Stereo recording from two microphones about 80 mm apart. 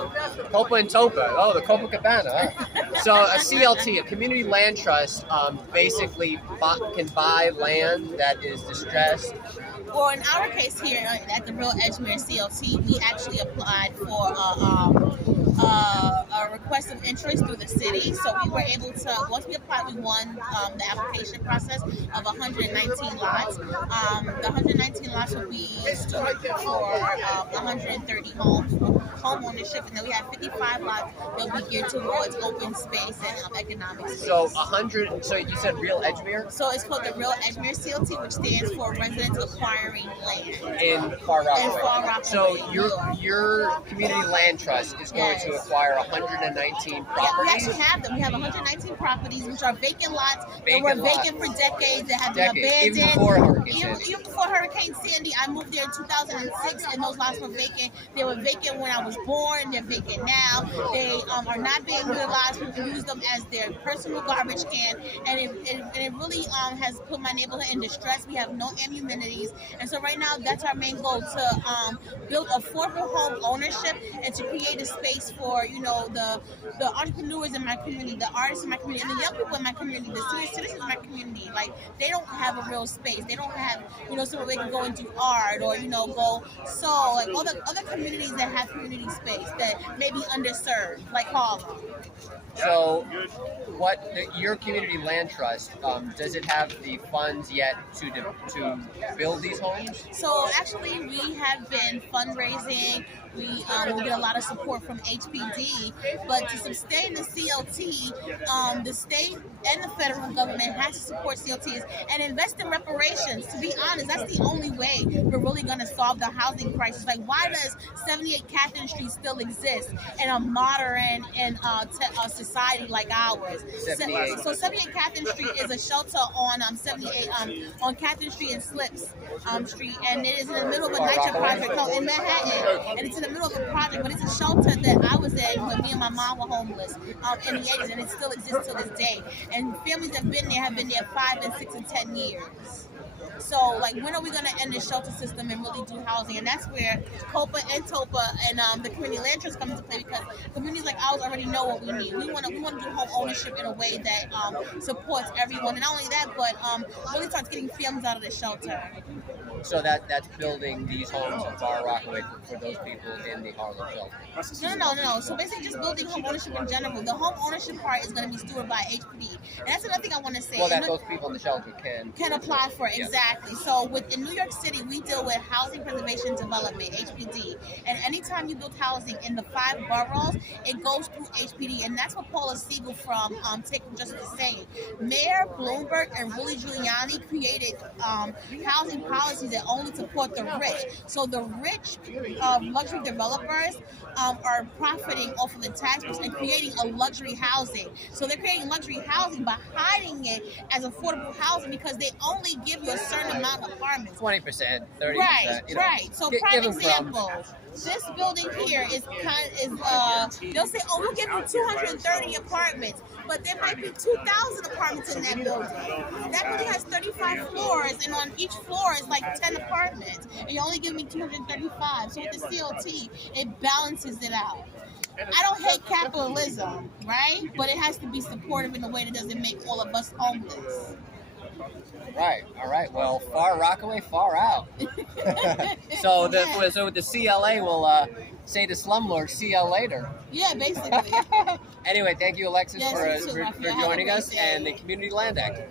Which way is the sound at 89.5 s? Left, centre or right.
Right.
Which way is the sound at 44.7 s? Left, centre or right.
Right.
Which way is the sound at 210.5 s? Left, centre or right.
Left.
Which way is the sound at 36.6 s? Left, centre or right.
Right.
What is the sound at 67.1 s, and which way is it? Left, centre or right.
A woman's voice, right.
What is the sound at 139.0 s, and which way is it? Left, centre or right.
A woman's voice, right.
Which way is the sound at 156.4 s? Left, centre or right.
Right.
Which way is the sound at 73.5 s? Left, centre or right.
Right.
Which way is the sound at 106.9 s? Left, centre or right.
Right.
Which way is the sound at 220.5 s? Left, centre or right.
Right.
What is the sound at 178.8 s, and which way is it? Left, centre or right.
A woman's voice, right.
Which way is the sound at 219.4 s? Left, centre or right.
Right.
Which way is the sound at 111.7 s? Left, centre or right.
Right.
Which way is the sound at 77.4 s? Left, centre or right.
Right.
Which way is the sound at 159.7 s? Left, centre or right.
Right.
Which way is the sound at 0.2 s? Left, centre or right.
Right.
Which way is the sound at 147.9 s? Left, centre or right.
Right.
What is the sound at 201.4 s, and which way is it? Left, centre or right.
A woman's voice, right.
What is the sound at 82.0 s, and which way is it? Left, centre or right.
A woman's voice, right.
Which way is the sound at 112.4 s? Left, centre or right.
Right.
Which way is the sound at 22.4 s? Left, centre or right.
Right.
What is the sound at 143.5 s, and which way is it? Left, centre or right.
A woman's voice, right.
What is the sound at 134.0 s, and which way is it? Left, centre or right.
A woman's voice, right.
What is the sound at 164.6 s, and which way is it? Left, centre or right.
A woman's voice, right.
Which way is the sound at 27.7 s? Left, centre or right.
Right.